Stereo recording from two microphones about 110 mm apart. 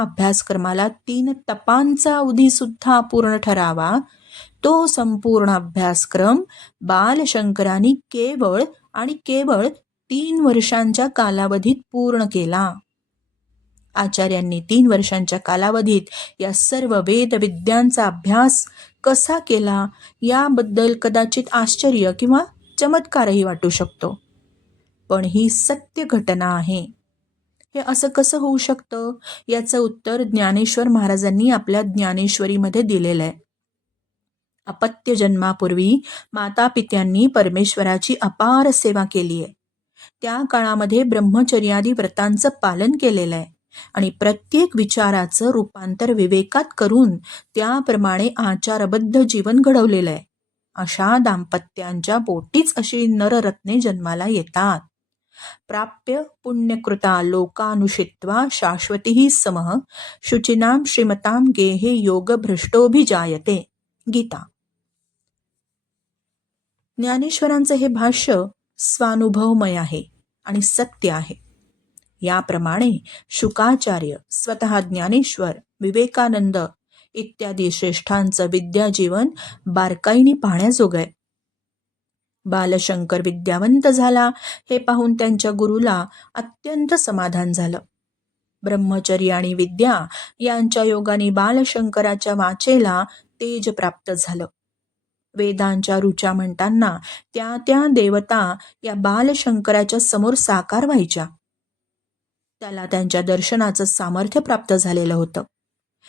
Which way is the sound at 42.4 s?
30° left (ahead or behind).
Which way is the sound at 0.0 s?
40° left (ahead or behind).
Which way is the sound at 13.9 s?
40° left (ahead or behind).